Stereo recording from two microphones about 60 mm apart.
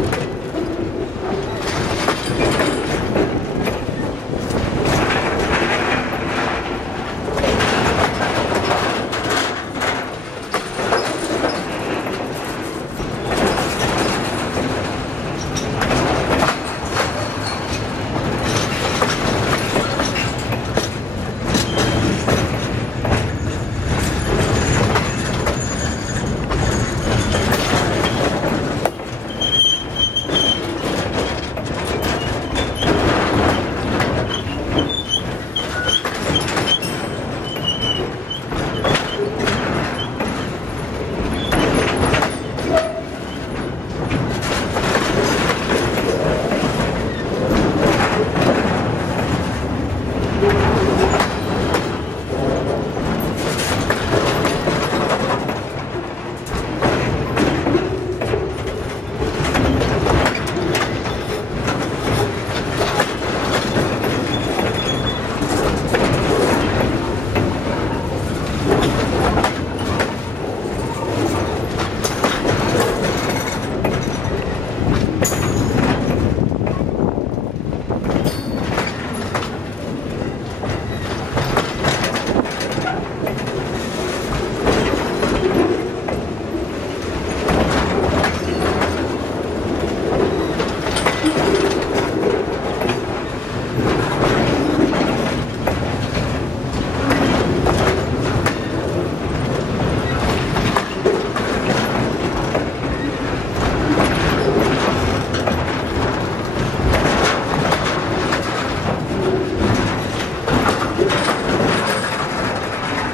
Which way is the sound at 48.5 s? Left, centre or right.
Left.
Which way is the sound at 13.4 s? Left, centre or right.
Left.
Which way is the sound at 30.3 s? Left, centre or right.
Left.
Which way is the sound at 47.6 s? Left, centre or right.
Left.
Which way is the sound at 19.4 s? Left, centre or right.
Left.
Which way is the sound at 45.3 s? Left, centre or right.
Left.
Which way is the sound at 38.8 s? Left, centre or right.
Left.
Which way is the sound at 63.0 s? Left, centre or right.
Left.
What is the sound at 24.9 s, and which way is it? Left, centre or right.
Train, left.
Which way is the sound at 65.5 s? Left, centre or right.
Left.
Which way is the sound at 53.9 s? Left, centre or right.
Left.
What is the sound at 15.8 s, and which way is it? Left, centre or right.
Train, left.